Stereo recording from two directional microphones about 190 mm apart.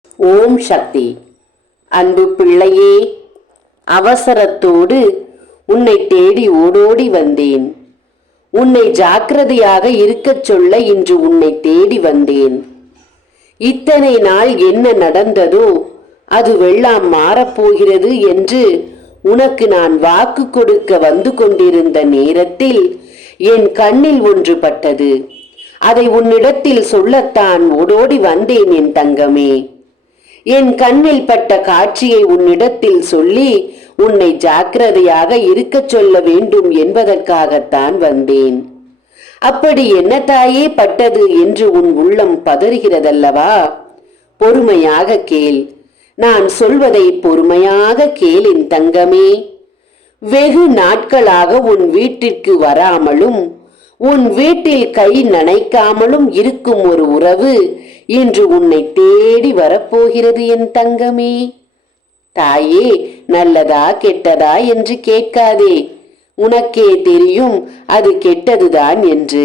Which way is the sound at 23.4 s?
35° left (ahead or behind).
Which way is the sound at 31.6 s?
45° left (ahead or behind).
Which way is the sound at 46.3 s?
40° left (ahead or behind).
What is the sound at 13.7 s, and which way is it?
A woman's voice, 30° left (ahead or behind).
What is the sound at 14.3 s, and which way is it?
A man's voice, 40° left (ahead or behind).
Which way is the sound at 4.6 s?
35° left (ahead or behind).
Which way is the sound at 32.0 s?
30° left (ahead or behind).